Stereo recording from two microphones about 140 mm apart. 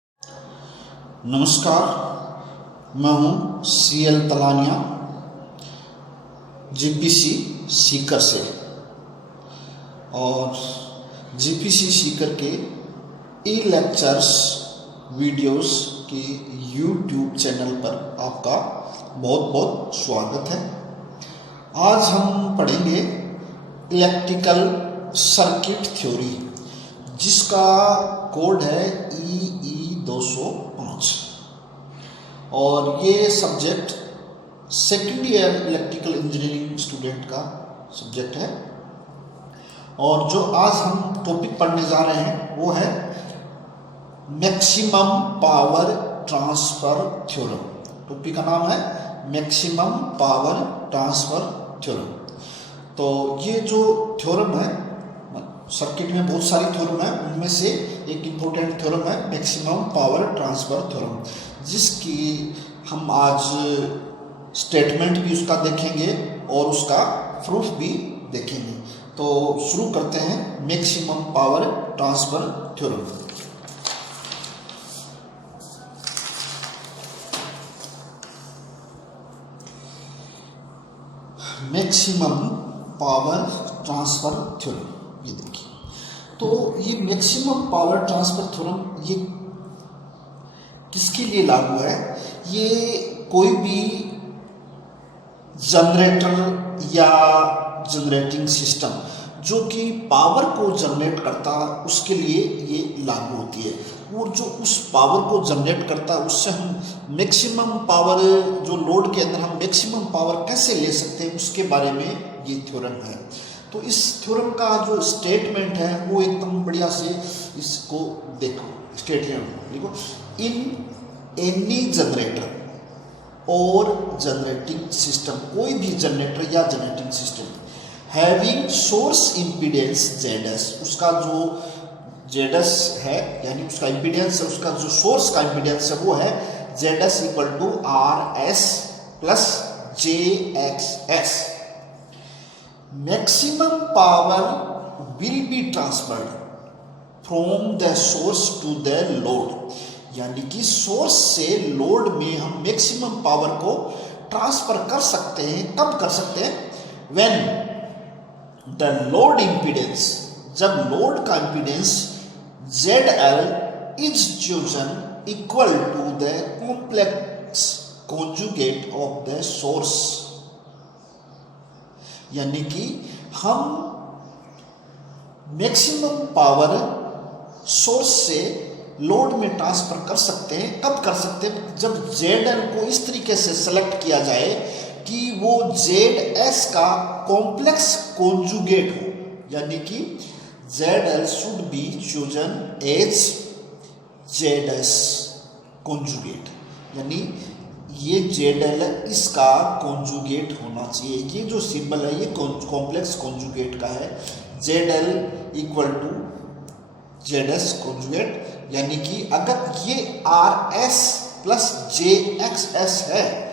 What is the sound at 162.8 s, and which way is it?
A man's voice, 45° right (ahead or behind).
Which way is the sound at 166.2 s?
50° right (ahead or behind).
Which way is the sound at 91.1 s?
50° right (ahead or behind).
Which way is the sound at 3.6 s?
45° right (ahead or behind).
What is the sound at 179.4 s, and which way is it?
Speech, 50° right (ahead or behind).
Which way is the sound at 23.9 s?
45° right (ahead or behind).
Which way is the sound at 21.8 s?
50° right (ahead or behind).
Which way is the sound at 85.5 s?
45° right (ahead or behind).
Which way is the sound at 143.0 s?
45° right (ahead or behind).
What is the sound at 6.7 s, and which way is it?
A man's voice, 45° right (ahead or behind).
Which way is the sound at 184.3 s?
55° right (ahead or behind).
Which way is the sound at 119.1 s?
45° right (ahead or behind).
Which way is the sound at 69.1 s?
45° right (ahead or behind).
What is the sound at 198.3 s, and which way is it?
Speech, 55° right (ahead or behind).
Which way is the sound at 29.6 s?
40° right (ahead or behind).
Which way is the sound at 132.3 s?
45° right (ahead or behind).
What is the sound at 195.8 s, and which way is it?
A man's voice, 55° right (ahead or behind).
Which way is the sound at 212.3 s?
60° right (ahead or behind).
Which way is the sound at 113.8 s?
50° right (ahead or behind).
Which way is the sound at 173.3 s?
50° right (ahead or behind).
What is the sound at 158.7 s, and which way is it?
A man's voice, 45° right (ahead or behind).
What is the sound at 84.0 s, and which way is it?
A man's voice, 35° left (ahead or behind).